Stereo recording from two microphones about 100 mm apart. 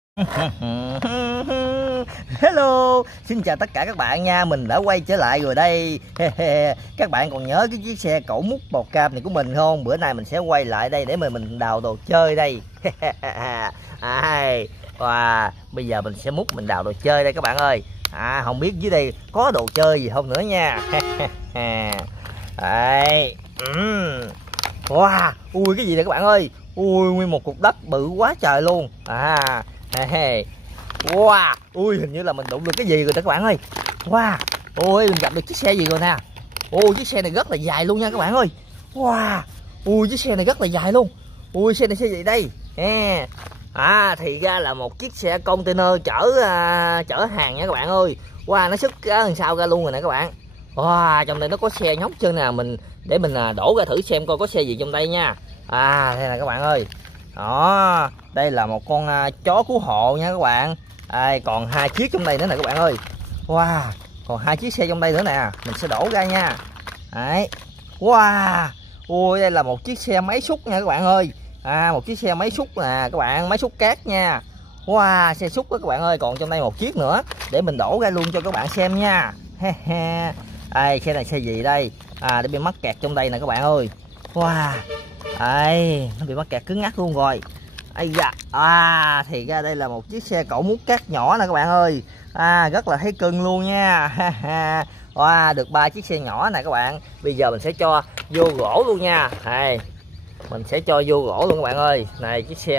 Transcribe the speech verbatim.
Hello, xin chào tất cả các bạn nha, mình đã quay trở lại rồi đây. Các bạn còn nhớ cái chiếc xe cẩu mút bò cam này của mình không? Bữa nay mình sẽ quay lại đây để mà mình đào đồ chơi đây. À, wow, bây giờ mình sẽ mút mình đào đồ chơi đây các bạn ơi. À, không biết dưới đây có đồ chơi gì không nữa nha. Đây. Wow, ui cái gì đây các bạn ơi. Ui nguyên một cục đất bự quá trời luôn. À, hey. Wow, ui hình như là mình đụng được cái gì rồi đó các bạn ơi. Wow, ôi mình gặp được chiếc xe gì rồi nè. Ôi chiếc xe này rất là dài luôn nha các bạn ơi. Wow, ui chiếc xe này rất là dài luôn. Ui xe này xe gì đây? À, à thì ra là một chiếc xe container chở uh, chở hàng nha các bạn ơi. Wow, nó xuất ra đằng sau ra luôn rồi nè các bạn. Wow, trong đây nó có xe nhóc chân nè, mình để mình đổ ra thử xem coi có xe gì trong đây nha. À đây là các bạn ơi. Đó, đây là một con uh, chó cứu hộ nha các bạn. Đây, còn hai chiếc trong đây nữa nè các bạn ơi. Wow, còn hai chiếc xe trong đây nữa nè, mình sẽ đổ ra nha. Đấy. Wow, ui đây là một chiếc xe máy xúc nha các bạn ơi. À một chiếc xe máy xúc nè các bạn, máy xúc cát nha. Wow, xe xúc đó các bạn ơi, còn trong đây một chiếc nữa để mình đổ ra luôn cho các bạn xem nha. Đây, xe này xe gì đây? À để bị mắc kẹt trong đây nè các bạn ơi. Wow, đây nó bị mắc kẹt cứng ngắc luôn rồi. Ây da, à thì ra đây là một chiếc xe cẩu mút cát nhỏ nè các bạn ơi. À rất là thấy cưng luôn nha. Wow, được ba chiếc xe nhỏ nè các bạn. Bây giờ mình sẽ cho vô gỗ luôn nha. Đây, mình sẽ cho vô gỗ luôn các bạn ơi. Này chiếc xe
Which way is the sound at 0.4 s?
15° right (ahead or behind).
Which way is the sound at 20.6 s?
30° right (ahead or behind).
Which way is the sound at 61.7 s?
30° right (ahead or behind).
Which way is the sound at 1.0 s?
20° right (ahead or behind).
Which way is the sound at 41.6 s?
40° right (ahead or behind).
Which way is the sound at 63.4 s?
40° right (ahead or behind).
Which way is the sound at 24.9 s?
30° right (ahead or behind).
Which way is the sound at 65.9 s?
15° right (ahead or behind).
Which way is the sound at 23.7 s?
20° right (ahead or behind).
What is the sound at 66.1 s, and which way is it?
Speech, 30° right (ahead or behind).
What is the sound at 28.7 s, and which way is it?
Speech, 25° right (ahead or behind).